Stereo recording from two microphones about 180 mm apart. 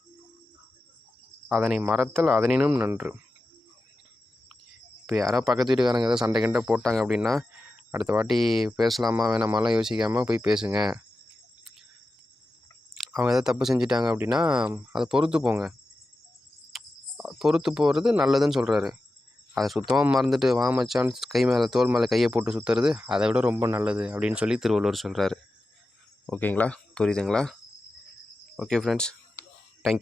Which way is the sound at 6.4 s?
5° right (ahead or behind).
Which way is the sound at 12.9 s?
Centre (ahead or behind).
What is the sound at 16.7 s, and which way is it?
Speech, centre (ahead or behind).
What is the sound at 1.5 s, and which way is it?
Speech, 5° right (ahead or behind).